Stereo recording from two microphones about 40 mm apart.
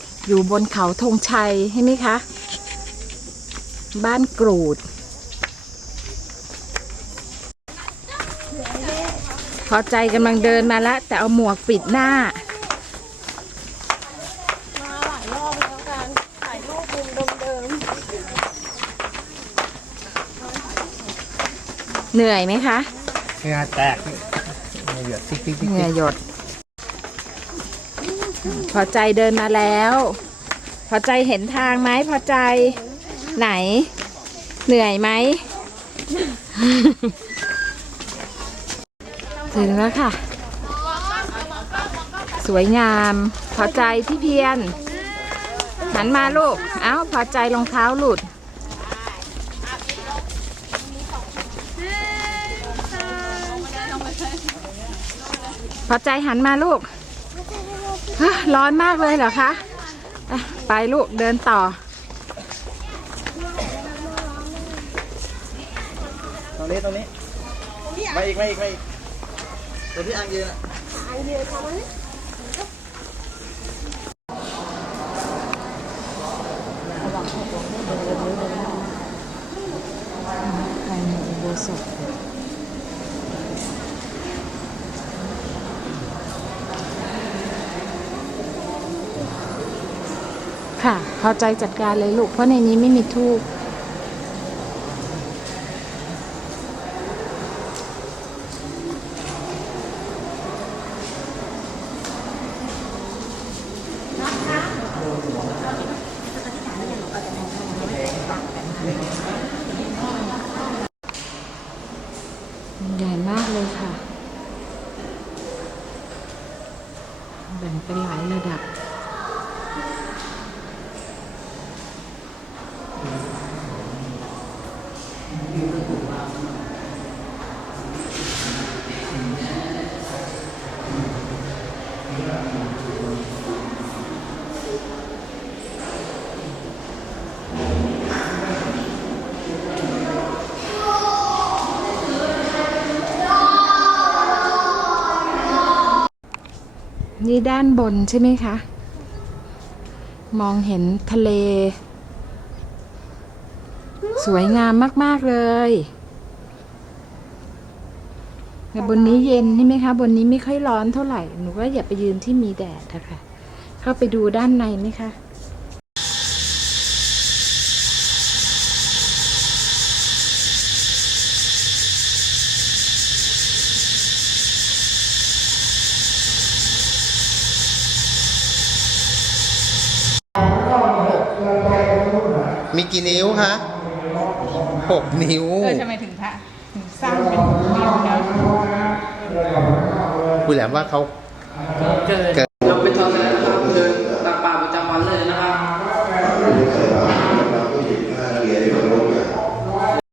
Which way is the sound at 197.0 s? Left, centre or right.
Centre.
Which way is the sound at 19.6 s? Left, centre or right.
Left.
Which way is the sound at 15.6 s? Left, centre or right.
Left.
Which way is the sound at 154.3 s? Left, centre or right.
Centre.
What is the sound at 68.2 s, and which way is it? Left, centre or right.
Speech, right.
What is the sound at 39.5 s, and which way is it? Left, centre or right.
Speech, centre.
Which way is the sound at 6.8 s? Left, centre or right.
Right.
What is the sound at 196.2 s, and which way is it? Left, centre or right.
Music, centre.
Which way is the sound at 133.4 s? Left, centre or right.
Centre.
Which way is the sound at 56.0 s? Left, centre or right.
Centre.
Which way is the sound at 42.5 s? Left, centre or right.
Centre.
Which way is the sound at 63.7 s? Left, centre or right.
Centre.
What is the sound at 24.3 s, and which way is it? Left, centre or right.
Run, left.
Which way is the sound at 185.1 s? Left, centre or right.
Right.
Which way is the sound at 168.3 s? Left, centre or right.
Centre.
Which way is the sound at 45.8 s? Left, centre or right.
Centre.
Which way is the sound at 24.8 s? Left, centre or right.
Left.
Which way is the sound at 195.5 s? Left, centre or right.
Centre.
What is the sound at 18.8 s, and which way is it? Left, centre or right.
Bird, left.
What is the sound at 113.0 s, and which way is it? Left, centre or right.
Speech, centre.